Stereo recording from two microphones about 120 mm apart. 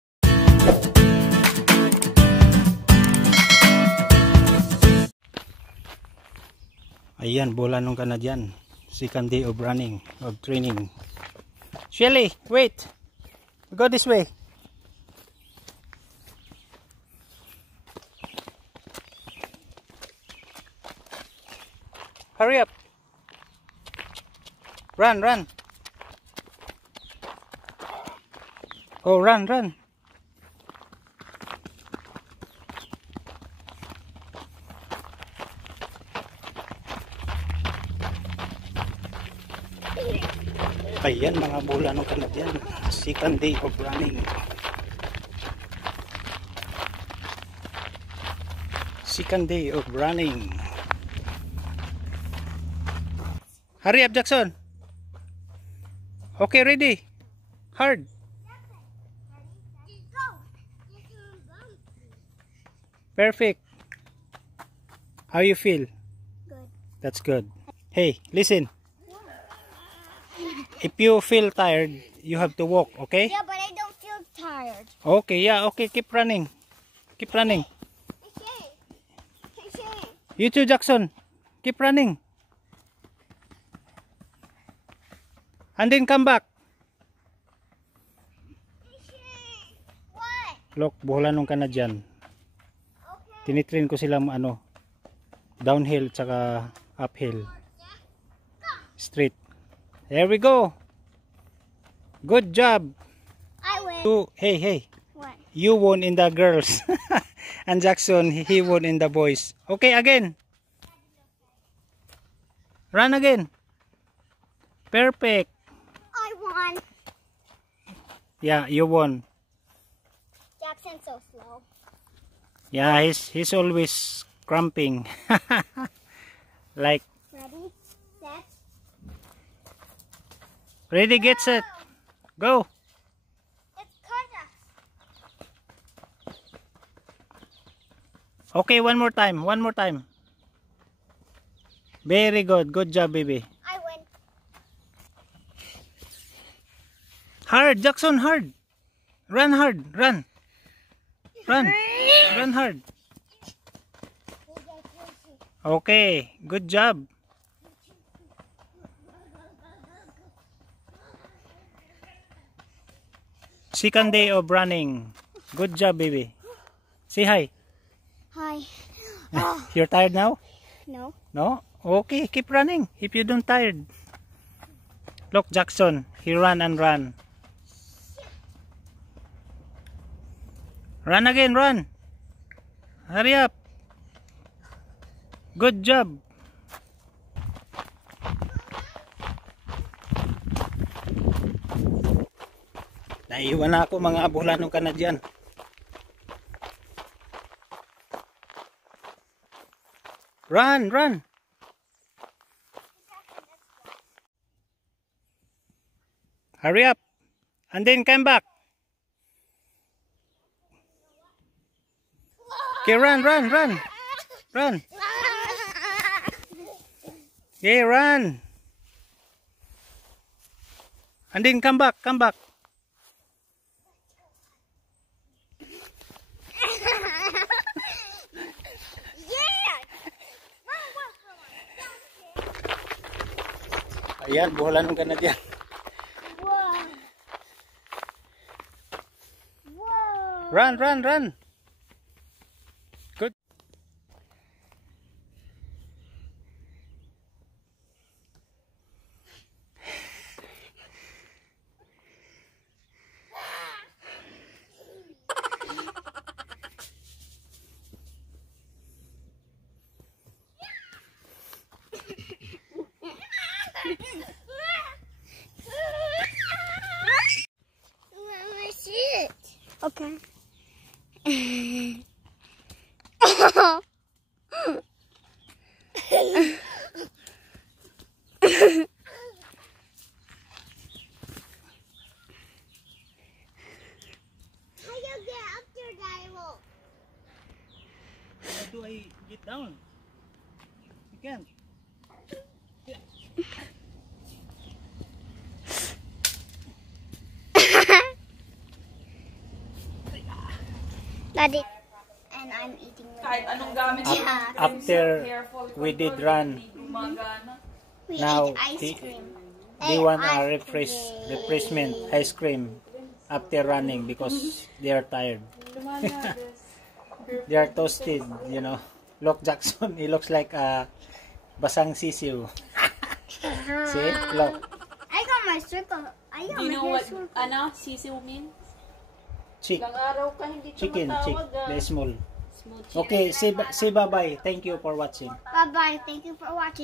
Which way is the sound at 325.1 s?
30° right (ahead or behind).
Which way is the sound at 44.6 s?
10° right (ahead or behind).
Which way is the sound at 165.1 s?
5° right (ahead or behind).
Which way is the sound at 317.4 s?
25° left (ahead or behind).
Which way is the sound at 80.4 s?
10° left (ahead or behind).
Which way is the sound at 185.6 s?
10° left (ahead or behind).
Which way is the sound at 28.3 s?
15° left (ahead or behind).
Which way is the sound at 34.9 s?
Centre (ahead or behind).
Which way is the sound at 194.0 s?
5° right (ahead or behind).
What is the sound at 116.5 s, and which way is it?
Child singing, 20° left (ahead or behind).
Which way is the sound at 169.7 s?
20° left (ahead or behind).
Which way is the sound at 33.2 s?
10° left (ahead or behind).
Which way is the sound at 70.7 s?
Centre (ahead or behind).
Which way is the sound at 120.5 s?
50° left (ahead or behind).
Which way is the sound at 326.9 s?
50° left (ahead or behind).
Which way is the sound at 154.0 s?
25° right (ahead or behind).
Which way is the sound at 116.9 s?
40° left (ahead or behind).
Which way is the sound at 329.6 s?
25° left (ahead or behind).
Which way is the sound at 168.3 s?
Centre (ahead or behind).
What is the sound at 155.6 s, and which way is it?
Speech, 10° right (ahead or behind).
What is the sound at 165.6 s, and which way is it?
Speech, 15° left (ahead or behind).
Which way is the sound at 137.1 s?
5° right (ahead or behind).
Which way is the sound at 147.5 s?
Centre (ahead or behind).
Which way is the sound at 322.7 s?
20° left (ahead or behind).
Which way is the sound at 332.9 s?
40° left (ahead or behind).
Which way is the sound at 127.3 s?
15° right (ahead or behind).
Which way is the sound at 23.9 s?
5° right (ahead or behind).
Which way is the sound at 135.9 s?
5° right (ahead or behind).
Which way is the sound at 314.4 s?
20° left (ahead or behind).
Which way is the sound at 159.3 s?
5° right (ahead or behind).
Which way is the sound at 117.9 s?
50° left (ahead or behind).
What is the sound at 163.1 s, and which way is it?
Speech, centre (ahead or behind).